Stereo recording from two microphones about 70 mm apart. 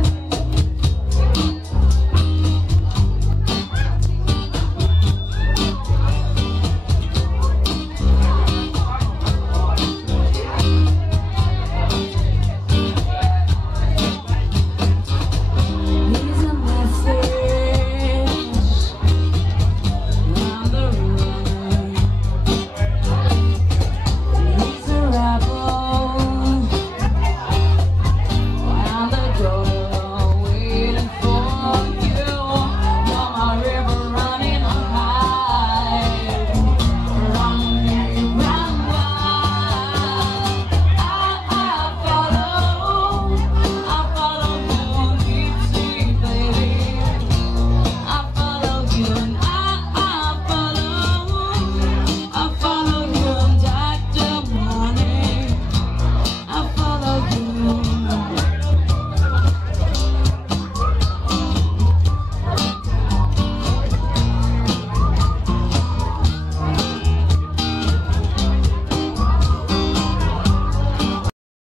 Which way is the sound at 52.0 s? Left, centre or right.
Right.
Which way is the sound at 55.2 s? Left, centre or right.
Right.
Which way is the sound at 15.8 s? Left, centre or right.
Left.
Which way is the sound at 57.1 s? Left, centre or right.
Left.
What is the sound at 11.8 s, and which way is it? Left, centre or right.
Music, left.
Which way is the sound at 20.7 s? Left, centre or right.
Left.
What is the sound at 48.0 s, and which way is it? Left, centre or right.
Music, right.